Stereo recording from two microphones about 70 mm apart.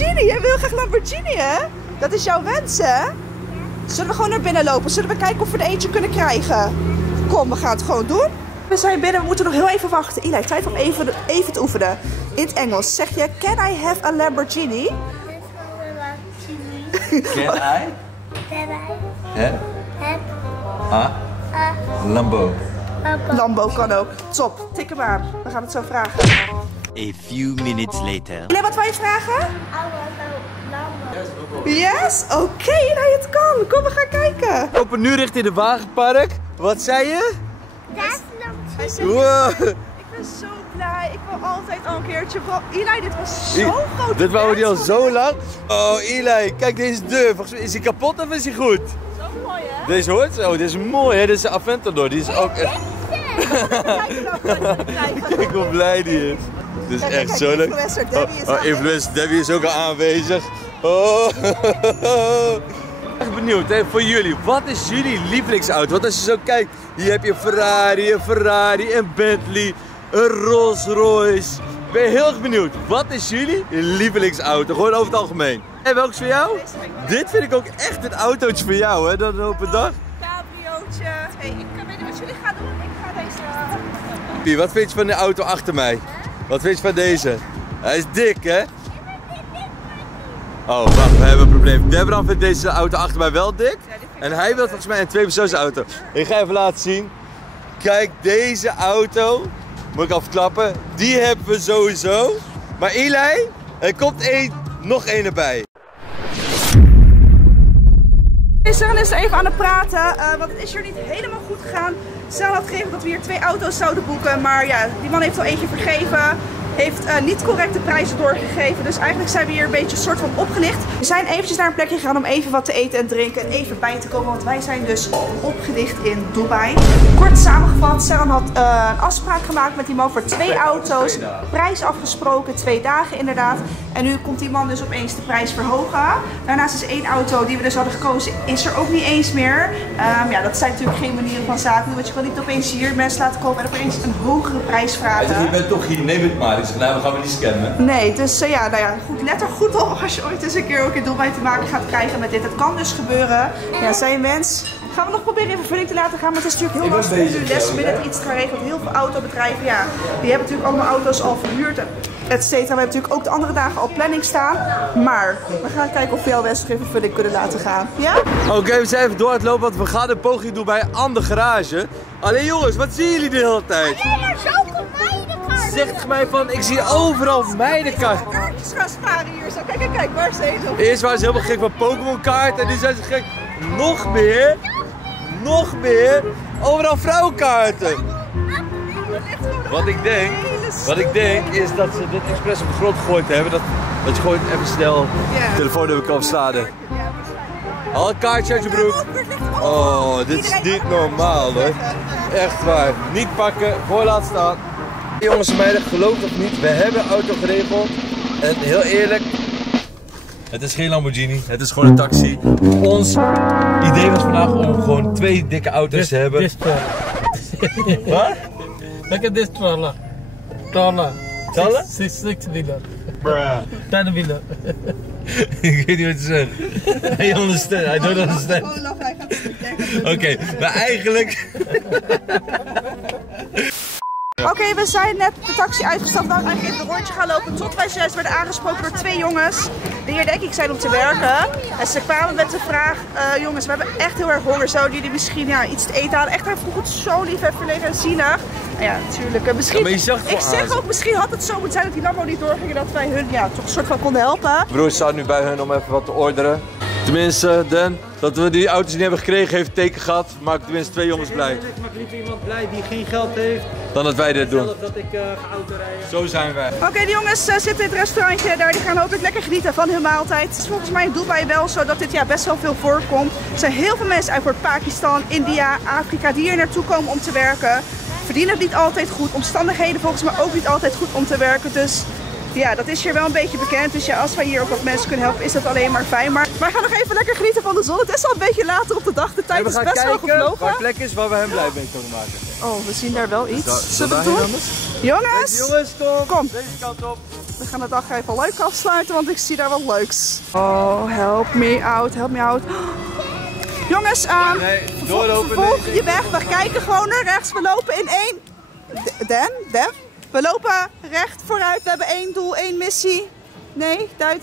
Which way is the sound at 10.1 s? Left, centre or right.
Right.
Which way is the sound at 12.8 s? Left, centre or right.
Right.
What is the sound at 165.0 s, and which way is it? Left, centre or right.
Speech, centre.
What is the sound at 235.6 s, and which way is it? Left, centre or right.
Speech, centre.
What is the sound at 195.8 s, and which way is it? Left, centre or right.
Speech, left.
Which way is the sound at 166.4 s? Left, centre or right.
Right.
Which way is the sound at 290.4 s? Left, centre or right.
Centre.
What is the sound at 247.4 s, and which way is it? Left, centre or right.
Speech, centre.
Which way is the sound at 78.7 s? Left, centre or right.
Right.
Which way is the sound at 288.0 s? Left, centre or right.
Centre.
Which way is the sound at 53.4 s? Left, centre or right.
Left.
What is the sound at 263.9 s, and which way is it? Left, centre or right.
Speech, centre.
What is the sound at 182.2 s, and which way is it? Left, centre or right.
Speech, centre.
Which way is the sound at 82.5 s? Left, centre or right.
Centre.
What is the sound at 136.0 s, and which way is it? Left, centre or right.
A woman's voice, centre.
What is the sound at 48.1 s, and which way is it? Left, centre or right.
Speech, centre.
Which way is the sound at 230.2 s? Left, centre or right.
Centre.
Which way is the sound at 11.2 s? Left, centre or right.
Right.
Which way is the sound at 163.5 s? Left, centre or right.
Centre.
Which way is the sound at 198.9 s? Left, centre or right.
Right.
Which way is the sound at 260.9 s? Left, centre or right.
Centre.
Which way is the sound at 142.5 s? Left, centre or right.
Centre.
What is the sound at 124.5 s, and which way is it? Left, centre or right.
Speech, centre.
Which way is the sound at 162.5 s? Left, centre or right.
Right.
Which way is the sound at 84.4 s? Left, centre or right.
Centre.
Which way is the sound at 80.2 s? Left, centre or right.
Right.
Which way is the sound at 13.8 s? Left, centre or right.
Left.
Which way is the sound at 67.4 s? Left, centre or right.
Centre.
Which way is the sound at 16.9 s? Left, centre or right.
Right.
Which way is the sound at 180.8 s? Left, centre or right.
Centre.